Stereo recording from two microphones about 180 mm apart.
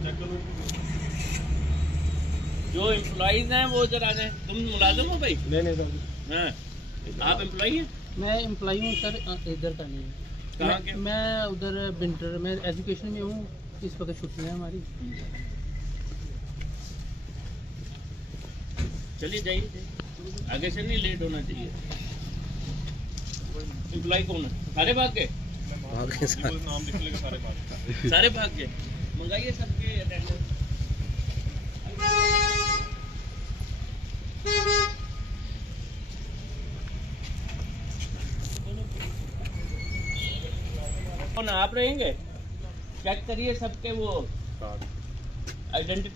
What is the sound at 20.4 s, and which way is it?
Speech, 90° right.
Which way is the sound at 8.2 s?
25° left (ahead or behind).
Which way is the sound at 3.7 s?
45° right (ahead or behind).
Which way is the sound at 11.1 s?
20° left (ahead or behind).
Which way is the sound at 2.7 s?
30° right (ahead or behind).